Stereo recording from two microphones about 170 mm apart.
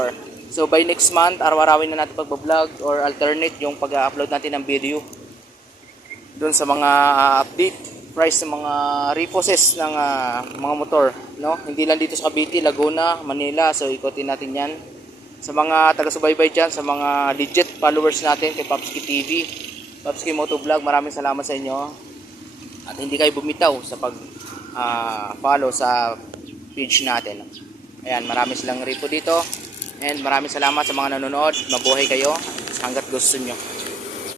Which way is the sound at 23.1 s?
20° left (ahead or behind).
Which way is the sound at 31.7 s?
Centre (ahead or behind).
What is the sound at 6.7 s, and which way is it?
Speech, 15° left (ahead or behind).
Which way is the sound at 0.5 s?
20° left (ahead or behind).